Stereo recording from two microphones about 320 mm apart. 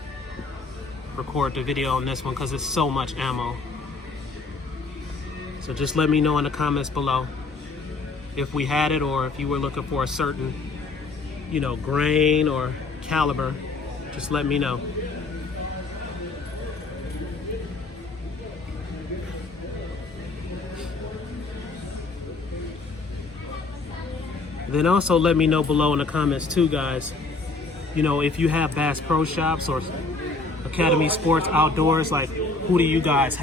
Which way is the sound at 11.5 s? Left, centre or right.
Centre.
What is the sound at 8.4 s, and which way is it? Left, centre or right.
Speech, centre.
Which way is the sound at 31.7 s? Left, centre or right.
Centre.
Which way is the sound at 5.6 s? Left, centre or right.
Centre.